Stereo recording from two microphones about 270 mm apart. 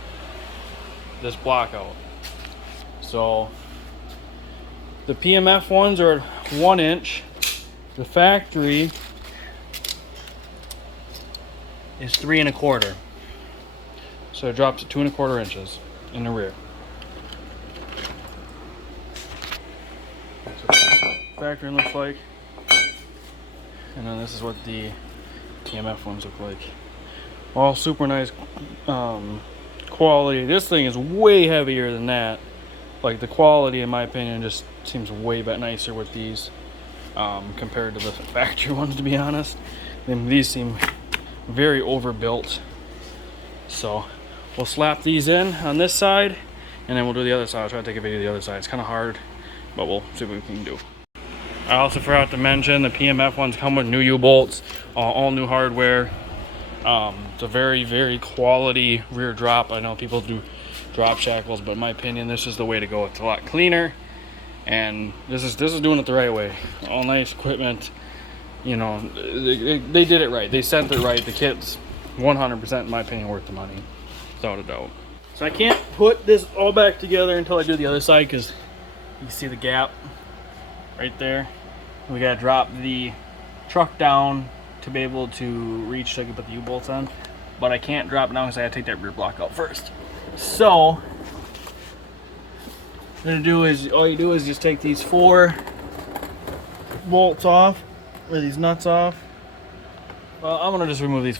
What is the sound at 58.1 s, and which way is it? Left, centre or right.
Speech, centre.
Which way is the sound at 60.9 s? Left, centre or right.
Right.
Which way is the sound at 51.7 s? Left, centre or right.
Centre.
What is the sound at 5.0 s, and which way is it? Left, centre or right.
Speech, centre.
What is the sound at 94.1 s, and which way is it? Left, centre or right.
Speech, right.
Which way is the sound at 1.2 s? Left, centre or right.
Centre.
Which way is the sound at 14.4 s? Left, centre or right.
Centre.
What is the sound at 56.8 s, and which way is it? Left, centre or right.
Speech, right.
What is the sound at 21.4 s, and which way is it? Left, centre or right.
Speech, centre.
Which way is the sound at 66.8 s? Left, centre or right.
Right.